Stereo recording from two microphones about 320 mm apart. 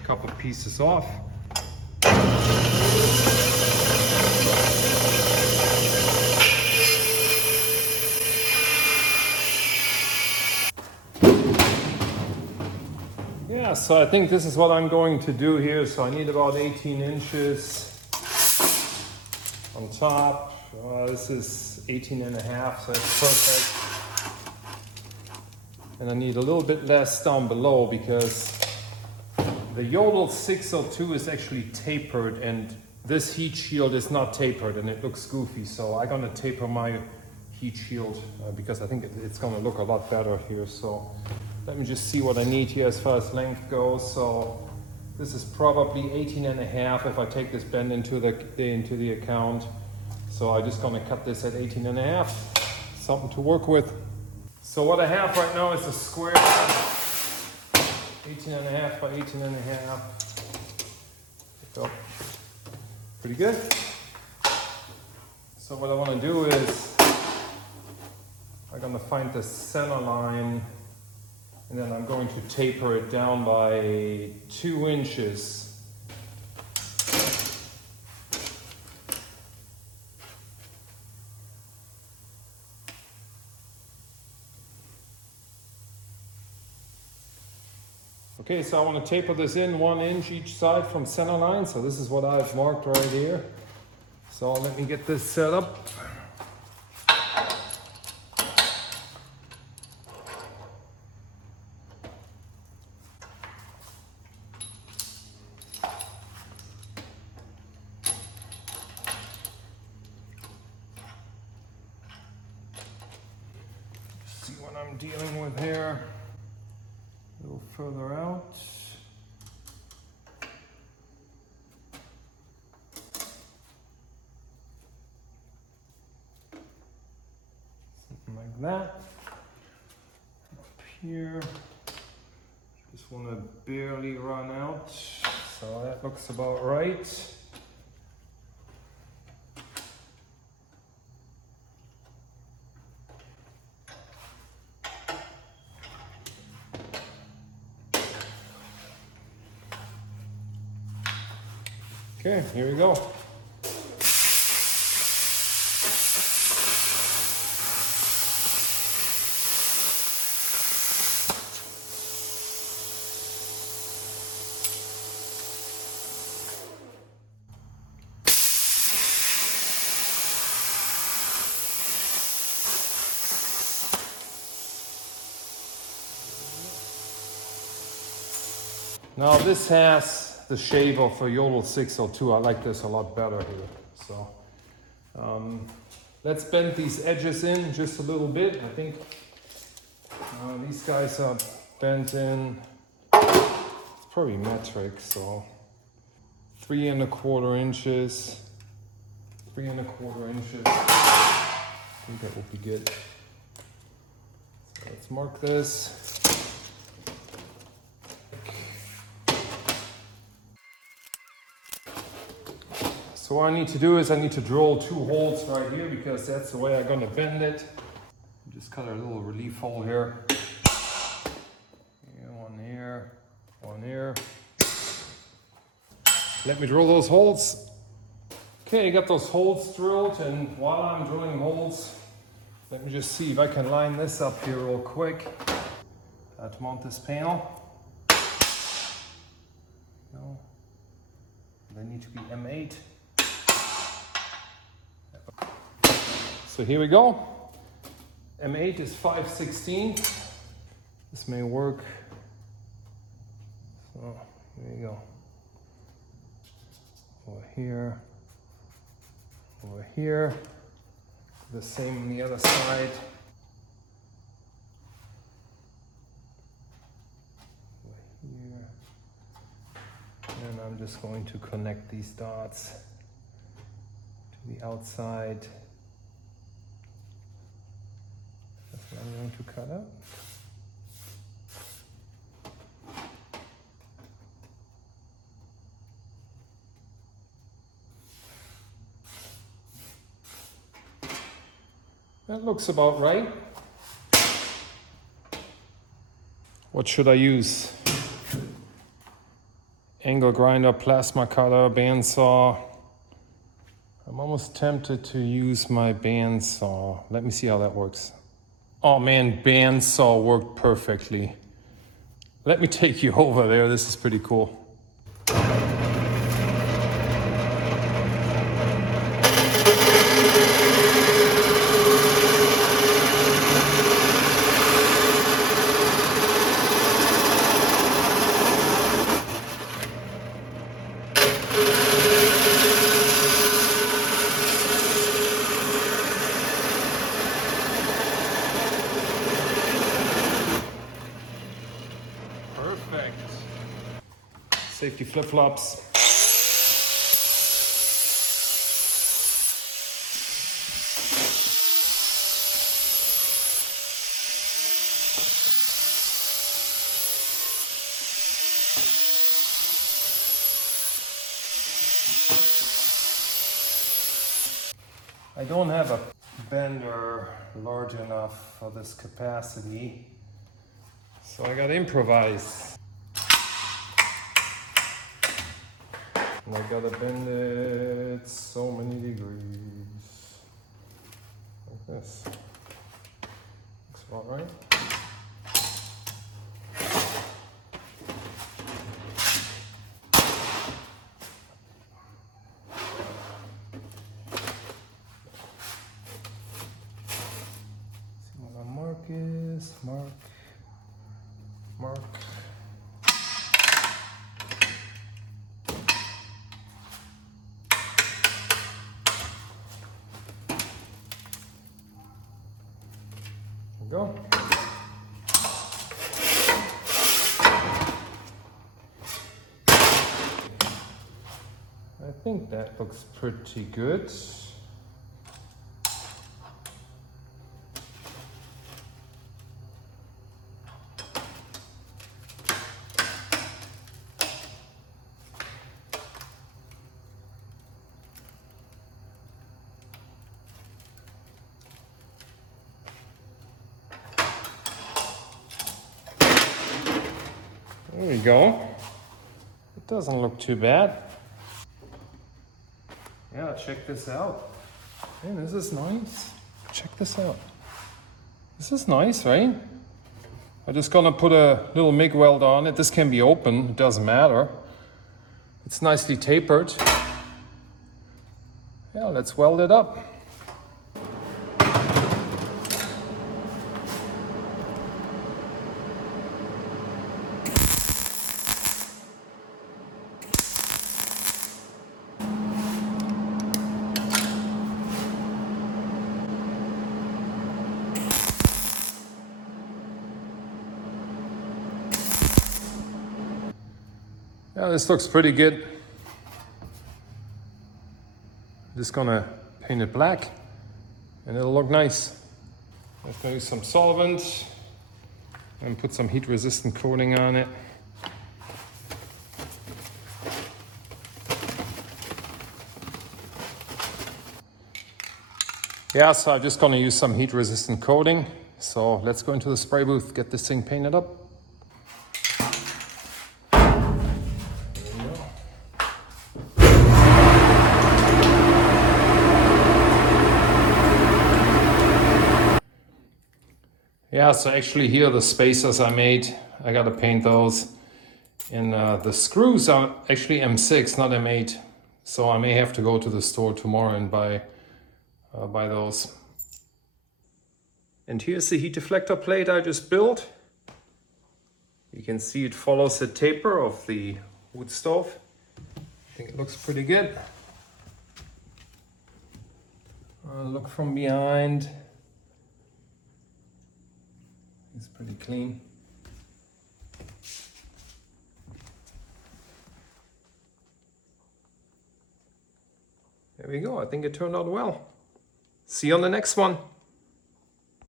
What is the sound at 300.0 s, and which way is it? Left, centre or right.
Speech, centre.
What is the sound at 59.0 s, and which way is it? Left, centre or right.
Speech, centre.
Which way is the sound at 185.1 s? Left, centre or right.
Right.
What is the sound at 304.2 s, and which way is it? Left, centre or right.
Speech, centre.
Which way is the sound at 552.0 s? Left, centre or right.
Centre.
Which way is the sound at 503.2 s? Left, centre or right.
Right.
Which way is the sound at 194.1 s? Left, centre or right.
Centre.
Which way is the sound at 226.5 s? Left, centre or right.
Right.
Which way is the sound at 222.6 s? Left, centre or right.
Centre.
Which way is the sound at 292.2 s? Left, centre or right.
Centre.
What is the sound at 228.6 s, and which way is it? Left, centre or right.
A man's voice, right.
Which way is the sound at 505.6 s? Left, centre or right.
Right.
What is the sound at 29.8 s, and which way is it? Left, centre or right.
Speech, centre.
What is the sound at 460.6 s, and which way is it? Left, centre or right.
A man's voice, right.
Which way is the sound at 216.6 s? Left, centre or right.
Right.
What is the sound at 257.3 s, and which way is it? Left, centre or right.
Speech, centre.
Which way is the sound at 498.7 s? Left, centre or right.
Centre.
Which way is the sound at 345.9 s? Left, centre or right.
Centre.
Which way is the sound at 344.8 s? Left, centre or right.
Right.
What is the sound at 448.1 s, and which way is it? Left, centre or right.
A man's voice, right.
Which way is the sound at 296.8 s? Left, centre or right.
Right.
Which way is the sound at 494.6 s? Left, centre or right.
Centre.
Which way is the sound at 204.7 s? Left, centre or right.
Centre.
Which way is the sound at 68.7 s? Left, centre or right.
Centre.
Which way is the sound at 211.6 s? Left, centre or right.
Centre.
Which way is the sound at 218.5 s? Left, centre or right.
Centre.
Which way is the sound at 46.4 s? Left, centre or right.
Centre.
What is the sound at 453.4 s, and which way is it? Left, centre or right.
Speech, centre.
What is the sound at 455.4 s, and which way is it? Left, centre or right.
Speech, centre.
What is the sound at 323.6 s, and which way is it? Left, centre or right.
Vehicle, centre.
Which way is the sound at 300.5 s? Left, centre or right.
Centre.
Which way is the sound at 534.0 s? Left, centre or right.
Centre.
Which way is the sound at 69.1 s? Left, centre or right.
Centre.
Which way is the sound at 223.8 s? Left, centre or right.
Centre.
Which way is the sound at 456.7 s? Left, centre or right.
Right.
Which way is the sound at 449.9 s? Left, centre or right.
Centre.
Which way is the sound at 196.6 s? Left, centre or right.
Centre.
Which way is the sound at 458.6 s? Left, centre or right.
Centre.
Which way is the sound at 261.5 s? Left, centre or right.
Centre.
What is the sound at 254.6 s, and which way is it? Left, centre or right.
Cricket, centre.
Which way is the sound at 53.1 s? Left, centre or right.
Centre.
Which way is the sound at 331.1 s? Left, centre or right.
Centre.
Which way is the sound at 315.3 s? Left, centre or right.
Centre.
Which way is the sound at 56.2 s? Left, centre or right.
Centre.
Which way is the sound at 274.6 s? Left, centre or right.
Centre.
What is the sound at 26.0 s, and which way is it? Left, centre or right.
Speech, centre.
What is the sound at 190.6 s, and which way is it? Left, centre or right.
Speech, centre.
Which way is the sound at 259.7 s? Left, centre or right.
Centre.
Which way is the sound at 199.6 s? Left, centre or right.
Centre.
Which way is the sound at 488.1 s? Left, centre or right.
Centre.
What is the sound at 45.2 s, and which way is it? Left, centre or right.
Speech, centre.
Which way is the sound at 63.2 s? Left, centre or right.
Centre.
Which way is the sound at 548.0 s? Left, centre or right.
Centre.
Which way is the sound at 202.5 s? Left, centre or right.
Centre.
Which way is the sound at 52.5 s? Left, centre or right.
Centre.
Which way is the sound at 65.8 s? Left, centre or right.
Centre.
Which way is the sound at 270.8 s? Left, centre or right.
Centre.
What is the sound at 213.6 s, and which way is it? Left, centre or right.
A man's voice, centre.